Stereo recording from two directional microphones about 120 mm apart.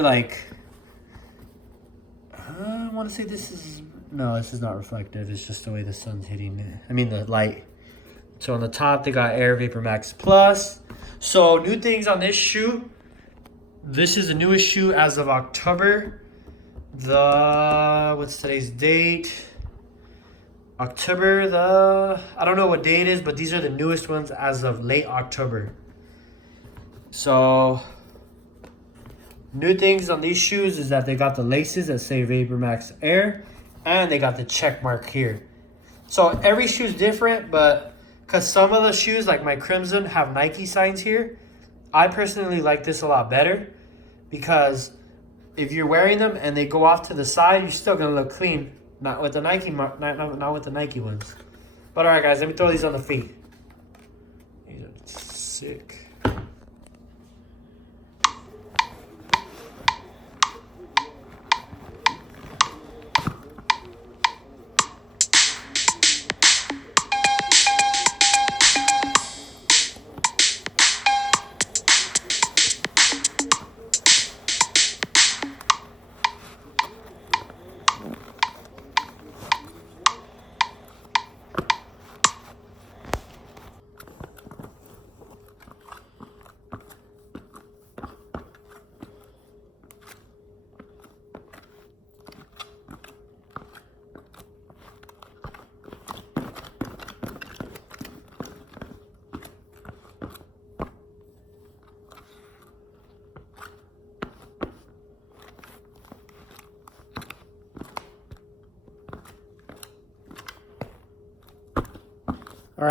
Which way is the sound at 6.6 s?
30° right (ahead or behind).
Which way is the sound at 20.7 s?
20° right (ahead or behind).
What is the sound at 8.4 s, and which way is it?
Speech, 10° right (ahead or behind).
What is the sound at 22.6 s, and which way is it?
Speech, 25° right (ahead or behind).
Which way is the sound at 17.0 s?
25° right (ahead or behind).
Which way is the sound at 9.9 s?
25° right (ahead or behind).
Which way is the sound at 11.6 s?
30° right (ahead or behind).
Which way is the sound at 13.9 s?
55° right (ahead or behind).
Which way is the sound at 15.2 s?
25° right (ahead or behind).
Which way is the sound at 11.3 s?
45° right (ahead or behind).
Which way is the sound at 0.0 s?
25° right (ahead or behind).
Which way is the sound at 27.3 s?
40° right (ahead or behind).